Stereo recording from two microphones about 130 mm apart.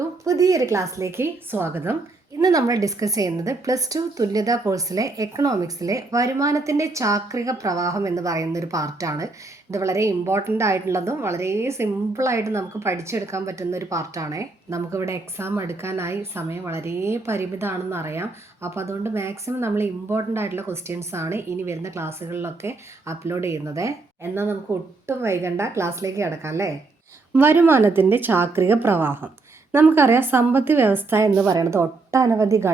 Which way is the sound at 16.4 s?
20° right (ahead or behind).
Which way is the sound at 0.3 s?
25° right (ahead or behind).